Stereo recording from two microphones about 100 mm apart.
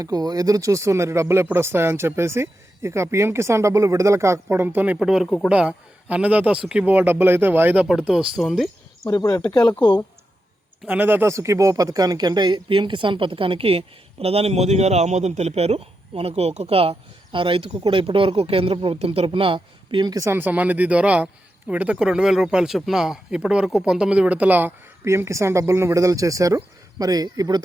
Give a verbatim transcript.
నాకు ఎదురు చూస్తున్నారు డబ్బులు ఎప్పుడు వస్తాయని చెప్పేసి. ఇక పీఎం కిసాన్ డబ్బులు విడుదల కాకపోవడంతో ఇప్పటి వరకు కూడా అన్నదాత సుఖీభవ డబ్బులు అయితే వాయిదా పడుతూ వస్తుంది. మరి ఇప్పుడు ఎట్టకేలకు అన్నదాత సుఖీభవ పథకానికి అంటే పీఎం కిసాన్ పథకానికి ప్రధాని మోదీ గారు ఆమోదం తెలిపారు. మనకు ఒక్కొక్క ఆ రైతుకు కూడా ఇప్పటివరకు కేంద్ర ప్రభుత్వం తరఫున పీఎం కిసాన్ సమ్మాన్ నిధి ద్వారా విడతకు రెండు వేల రూపాయల చొప్పున ఇప్పటివరకు పంతొమ్మిది విడతల పీఎం కిసాన్ డబ్బులను విడుదల చేశారు. మరి ఇప్పుడు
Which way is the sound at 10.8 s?
15° right (ahead or behind).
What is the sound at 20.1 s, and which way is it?
Speech, 25° right (ahead or behind).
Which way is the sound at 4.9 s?
5° right (ahead or behind).